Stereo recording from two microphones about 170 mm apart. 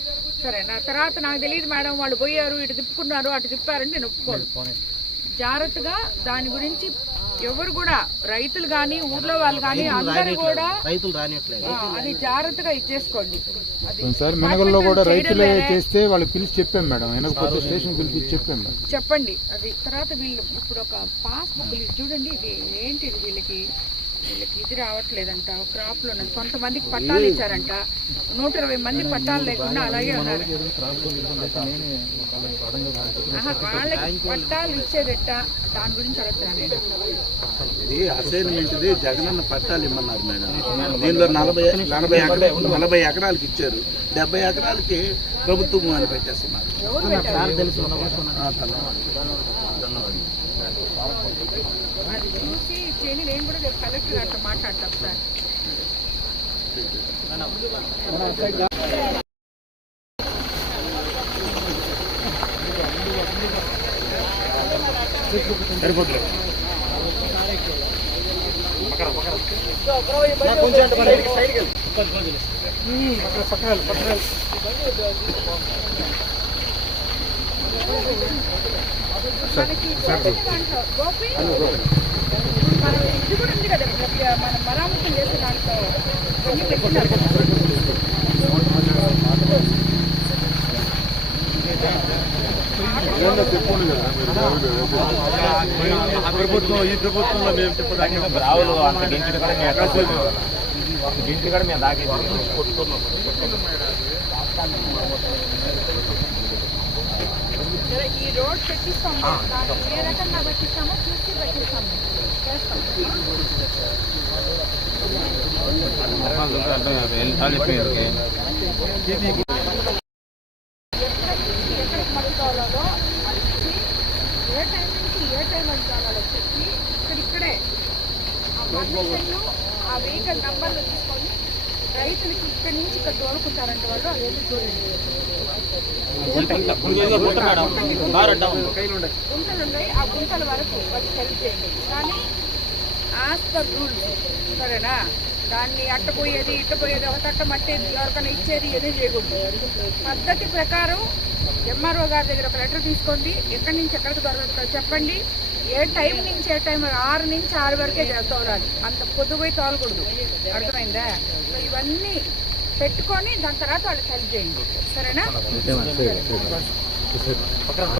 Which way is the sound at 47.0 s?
Centre (ahead or behind).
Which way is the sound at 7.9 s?
5° left (ahead or behind).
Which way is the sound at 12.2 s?
5° left (ahead or behind).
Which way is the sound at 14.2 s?
40° left (ahead or behind).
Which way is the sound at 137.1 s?
35° right (ahead or behind).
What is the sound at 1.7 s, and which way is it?
Speech, centre (ahead or behind).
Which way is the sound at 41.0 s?
Centre (ahead or behind).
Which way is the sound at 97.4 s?
5° left (ahead or behind).